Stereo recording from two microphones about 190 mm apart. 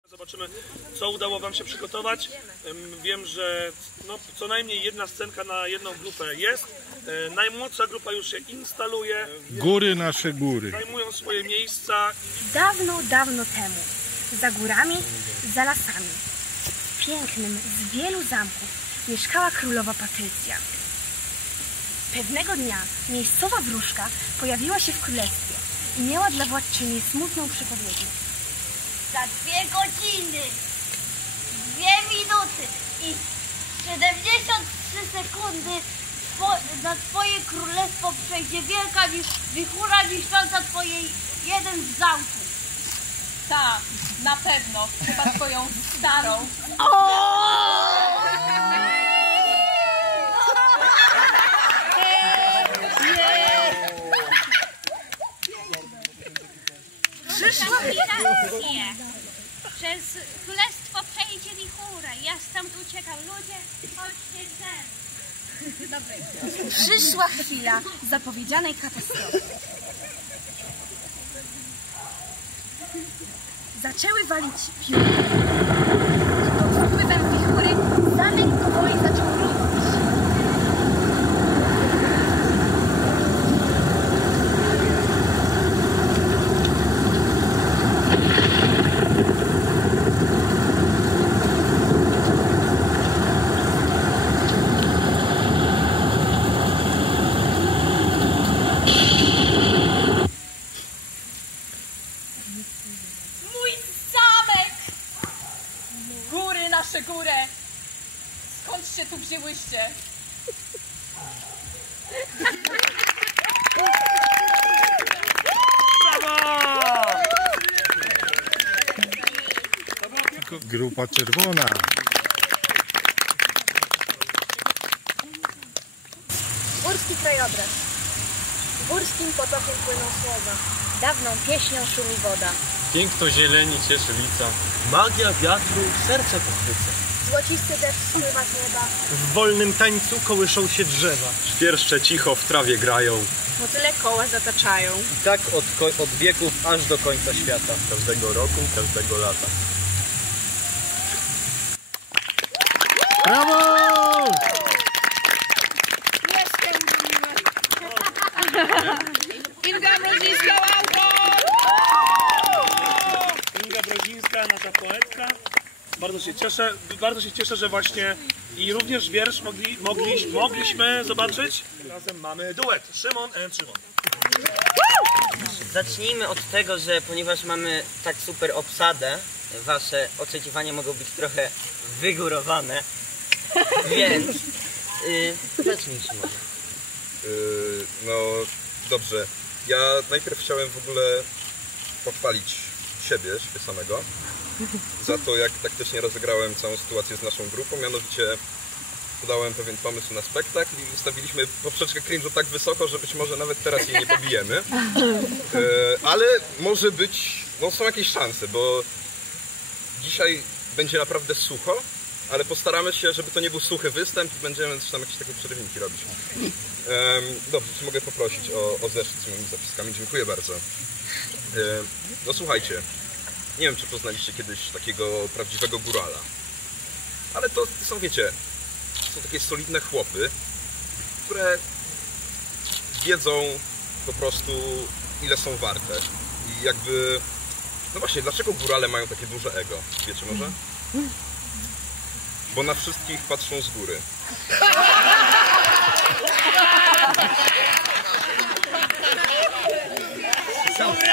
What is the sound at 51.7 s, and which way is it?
Run, 55° right (ahead or behind).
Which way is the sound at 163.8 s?
30° left (ahead or behind).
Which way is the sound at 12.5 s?
10° right (ahead or behind).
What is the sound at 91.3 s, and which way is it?
Vehicle, 15° right (ahead or behind).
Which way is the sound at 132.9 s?
25° right (ahead or behind).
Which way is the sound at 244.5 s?
45° right (ahead or behind).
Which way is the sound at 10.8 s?
10° left (ahead or behind).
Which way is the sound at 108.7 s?
20° left (ahead or behind).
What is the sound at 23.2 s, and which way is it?
Speech, 10° right (ahead or behind).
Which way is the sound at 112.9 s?
55° right (ahead or behind).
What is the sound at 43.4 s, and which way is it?
Speech, 20° left (ahead or behind).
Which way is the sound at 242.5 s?
5° right (ahead or behind).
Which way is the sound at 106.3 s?
20° left (ahead or behind).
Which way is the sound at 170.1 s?
10° right (ahead or behind).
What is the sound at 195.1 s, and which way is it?
Speech, 10° right (ahead or behind).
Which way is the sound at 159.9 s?
60° right (ahead or behind).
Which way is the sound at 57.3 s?
20° right (ahead or behind).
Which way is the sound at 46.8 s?
10° left (ahead or behind).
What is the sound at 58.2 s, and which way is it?
Speech, 45° right (ahead or behind).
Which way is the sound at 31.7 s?
5° right (ahead or behind).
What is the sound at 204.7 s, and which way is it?
Speech, 20° right (ahead or behind).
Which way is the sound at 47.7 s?
15° right (ahead or behind).